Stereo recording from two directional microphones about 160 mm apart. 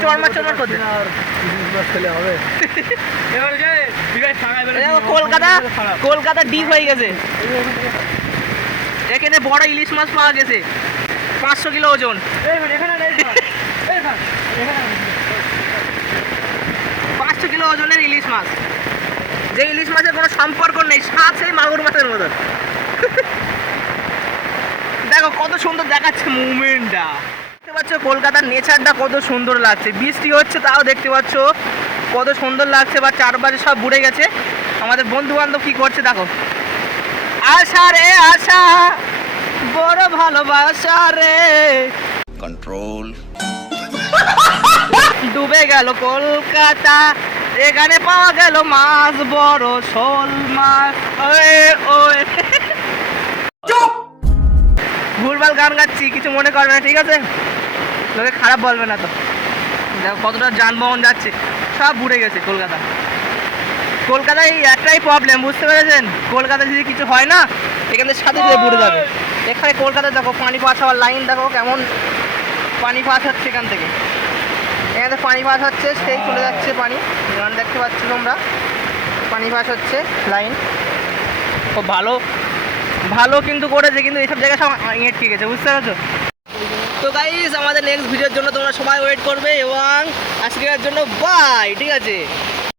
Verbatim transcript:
Kolkata Kolkata deep হয়ে গেছে। এখানে বড় ইলিশ মাছ পাওয়া গেছে, পাঁচশো কিলো ওজন। পাঁচশো কিলো ওজনের ইলিশ মাছ, যে ইলিশ মাছের কোনো সম্পর্ক নেই, স্বাদ সেই মাগুর মাছের মতন। দেখো কত সুন্দর দেখাচ্ছে মুভমেন্টটা, দেখতে পাচ্ছ কলকাতার নেচারটা কত সুন্দর লাগছে। বৃষ্টি হচ্ছে তাও দেখতে পাচ্ছ কত সুন্দর লাগছে, বা চারপাশে সব বুড়ে গেছে। আমাদের বন্ধু বান্ধব কি করছে দেখো, আশা রে আশা বড় ভালোবাসা রে কন্ট্রোল, ডুবে গেল কলকাতা, এখানে পাওয়া গেল মাছ বড় শোল মাছ। ভুলভাল গান গাচ্ছি, কিছু মনে করবে না, ঠিক আছে? লোকে খারাপ বলবে না তো। দেখো কতটা যানবাহন যাচ্ছে, সব বুড়ে গেছে কলকাতা। কলকাতায় একটাই প্রবলেম, বুঝতে পেরেছেন? কলকাতা যদি কিছু হয় না, এখানে সাথে সাথে বুড়ে যাবে। এখানে কলকাতায় দেখো পানি পাস হওয়ার লাইন, দেখো কেমন পানি পাস হচ্ছে এখান থেকে। এখানে পানি পাস হচ্ছে, সেই চলে যাচ্ছে পানি, যেমন দেখতে পাচ্ছ তোমরা পানি পাস হচ্ছে লাইন। খুব ভালো ভালো কিন্তু করেছে, কিন্তু এইসব জায়গায় সব এঁটকে গেছে, বুঝতে পারছো? তো গাইস আমাদের নেক্সট ভিডিওর জন্য তোমরা সবাই ওয়েট করবে, এবং আজকের জন্য বাই, ঠিক আছে?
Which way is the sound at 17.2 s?
10° left (ahead or behind).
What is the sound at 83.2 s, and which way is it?
Speech, 5° left (ahead or behind).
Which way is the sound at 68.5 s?
45° left (ahead or behind).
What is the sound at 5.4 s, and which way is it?
Speech, 15° left (ahead or behind).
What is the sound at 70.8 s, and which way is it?
Speech, 15° right (ahead or behind).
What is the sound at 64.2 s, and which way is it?
Speech, 15° left (ahead or behind).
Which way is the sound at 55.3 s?
10° left (ahead or behind).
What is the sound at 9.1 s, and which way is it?
Speech, 15° right (ahead or behind).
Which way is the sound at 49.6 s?
10° left (ahead or behind).